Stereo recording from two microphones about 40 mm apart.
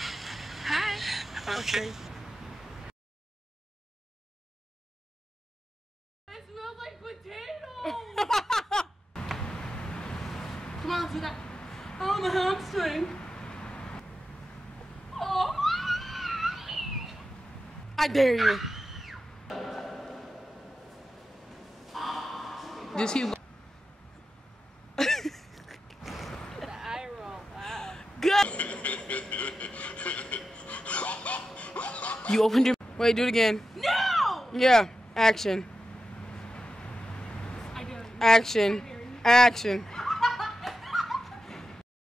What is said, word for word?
Hi. Okay. It smells like potatoes. Come on, do that. Oh, my hamstring. Oh. I dare you. Just keep going. The eye roll. Wow. Good. You opened your. Wait, do it again. No. Yeah. Action. I do. Action. Action.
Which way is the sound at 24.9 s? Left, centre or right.
Centre.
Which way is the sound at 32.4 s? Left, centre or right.
Centre.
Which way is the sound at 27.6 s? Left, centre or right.
Centre.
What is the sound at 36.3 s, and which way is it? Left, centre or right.
Vehicle, left.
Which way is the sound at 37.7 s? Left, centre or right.
Centre.